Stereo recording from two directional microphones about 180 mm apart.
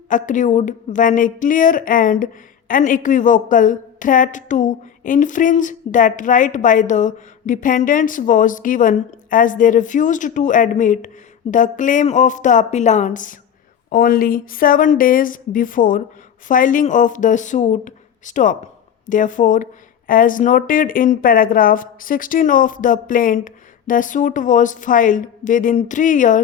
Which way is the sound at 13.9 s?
55° left (ahead or behind).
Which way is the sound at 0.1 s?
45° left (ahead or behind).